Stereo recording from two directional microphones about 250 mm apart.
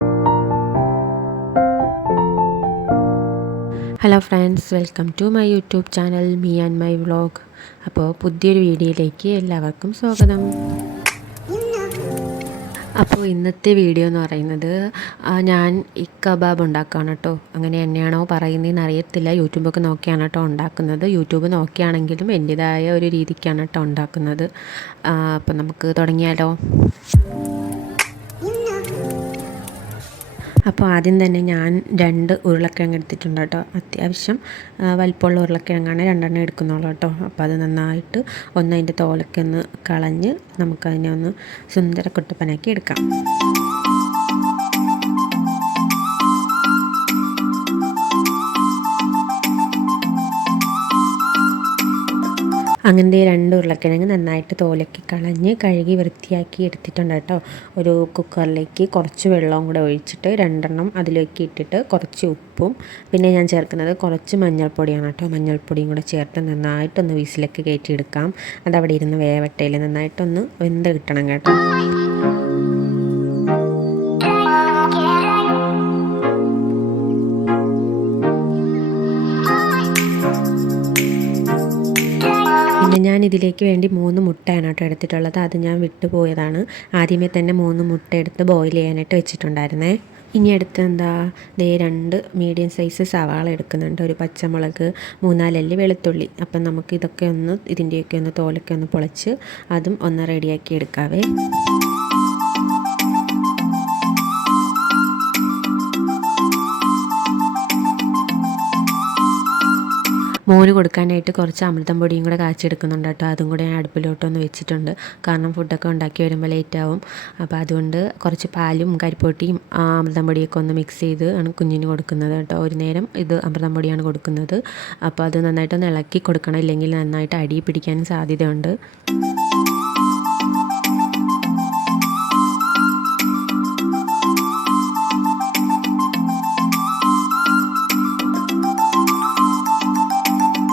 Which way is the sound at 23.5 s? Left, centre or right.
Right.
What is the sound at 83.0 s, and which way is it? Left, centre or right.
A woman's voice, right.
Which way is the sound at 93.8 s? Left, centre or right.
Right.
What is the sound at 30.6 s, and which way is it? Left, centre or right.
A woman's voice, right.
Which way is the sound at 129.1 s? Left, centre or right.
Centre.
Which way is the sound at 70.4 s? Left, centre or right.
Right.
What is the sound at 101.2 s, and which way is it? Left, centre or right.
Music, centre.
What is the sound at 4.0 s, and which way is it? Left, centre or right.
Speech, right.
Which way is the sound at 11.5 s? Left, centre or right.
Centre.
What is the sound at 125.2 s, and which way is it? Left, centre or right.
Speech, right.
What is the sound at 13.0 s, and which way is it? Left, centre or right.
Speech, right.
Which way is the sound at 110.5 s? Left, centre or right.
Right.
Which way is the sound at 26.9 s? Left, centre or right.
Centre.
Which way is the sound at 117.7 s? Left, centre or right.
Right.